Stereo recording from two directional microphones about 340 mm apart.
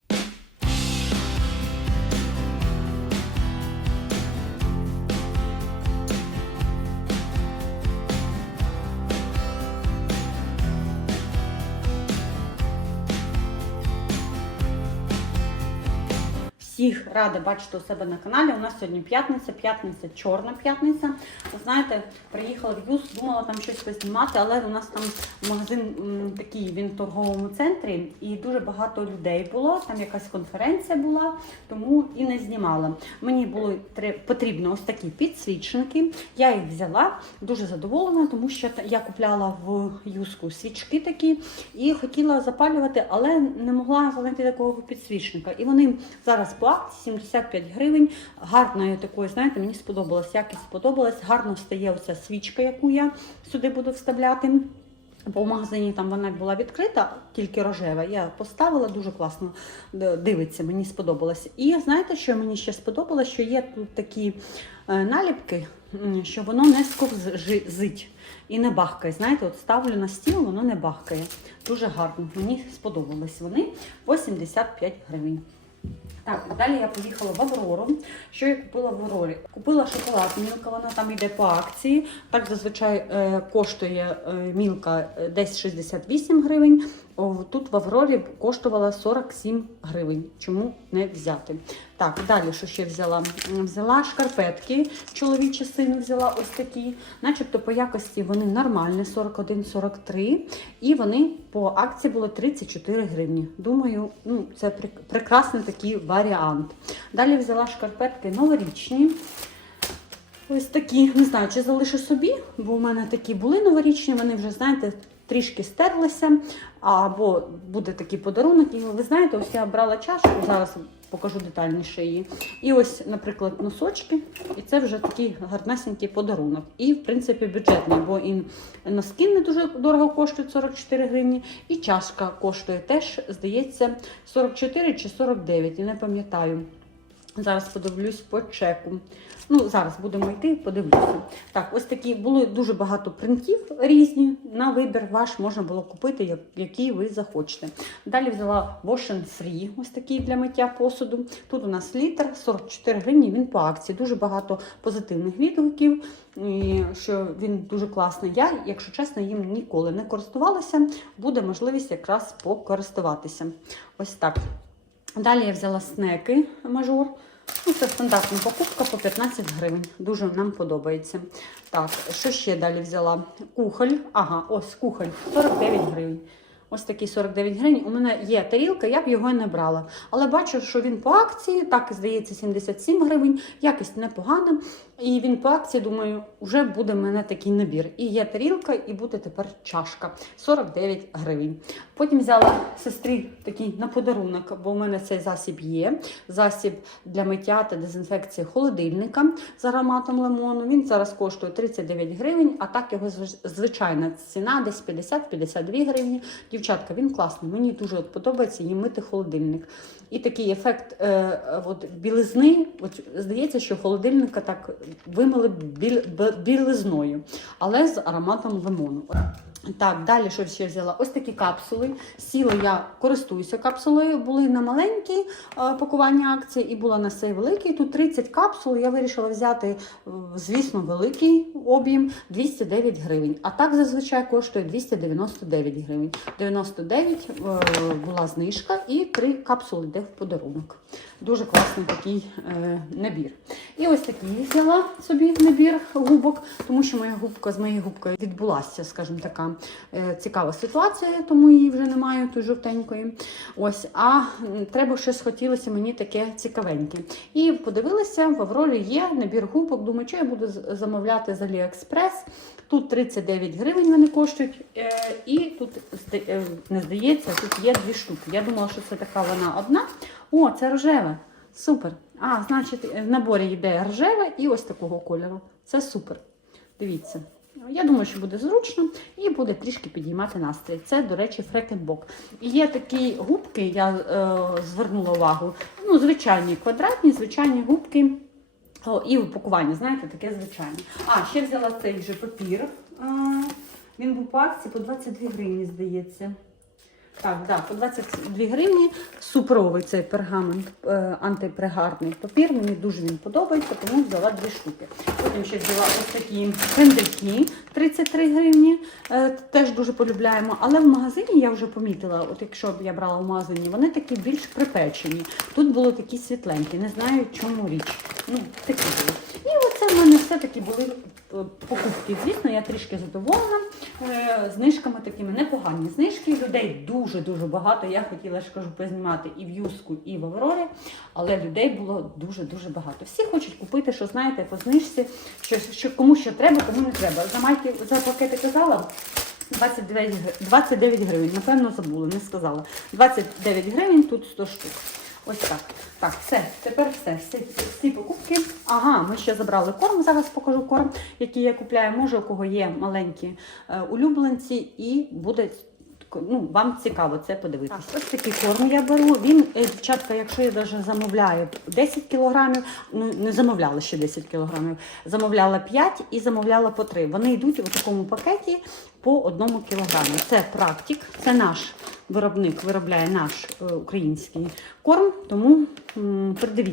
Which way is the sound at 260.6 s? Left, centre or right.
Centre.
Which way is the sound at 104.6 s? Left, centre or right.
Centre.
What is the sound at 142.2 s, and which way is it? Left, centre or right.
A woman's voice, centre.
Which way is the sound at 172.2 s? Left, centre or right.
Centre.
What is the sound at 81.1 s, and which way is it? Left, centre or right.
A woman's voice, centre.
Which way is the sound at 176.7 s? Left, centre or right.
Centre.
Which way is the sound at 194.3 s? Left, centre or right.
Centre.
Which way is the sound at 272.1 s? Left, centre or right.
Centre.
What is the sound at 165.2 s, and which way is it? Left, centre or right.
A woman's voice, centre.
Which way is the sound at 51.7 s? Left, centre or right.
Centre.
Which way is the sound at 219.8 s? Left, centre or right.
Centre.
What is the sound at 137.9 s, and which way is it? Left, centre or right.
A woman's voice, centre.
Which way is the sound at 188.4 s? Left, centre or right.
Centre.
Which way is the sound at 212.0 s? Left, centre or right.
Centre.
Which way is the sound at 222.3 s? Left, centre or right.
Centre.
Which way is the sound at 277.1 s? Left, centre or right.
Centre.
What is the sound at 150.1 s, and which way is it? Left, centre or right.
A woman's voice, centre.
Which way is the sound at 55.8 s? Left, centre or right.
Centre.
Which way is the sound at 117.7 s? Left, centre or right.
Centre.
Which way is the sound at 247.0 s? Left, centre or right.
Centre.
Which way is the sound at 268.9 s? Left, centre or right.
Centre.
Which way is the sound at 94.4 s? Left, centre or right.
Centre.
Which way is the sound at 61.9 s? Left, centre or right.
Centre.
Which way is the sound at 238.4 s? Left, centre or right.
Centre.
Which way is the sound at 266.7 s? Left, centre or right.
Centre.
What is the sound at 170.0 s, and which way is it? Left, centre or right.
A woman's voice, centre.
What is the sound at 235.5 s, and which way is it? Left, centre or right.
A woman's voice, centre.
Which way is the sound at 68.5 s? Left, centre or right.
Centre.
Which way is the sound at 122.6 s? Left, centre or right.
Centre.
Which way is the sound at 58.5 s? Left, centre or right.
Centre.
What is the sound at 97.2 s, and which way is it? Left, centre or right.
A woman's voice, centre.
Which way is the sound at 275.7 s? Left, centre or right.
Centre.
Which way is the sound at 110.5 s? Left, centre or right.
Centre.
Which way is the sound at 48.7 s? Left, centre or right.
Centre.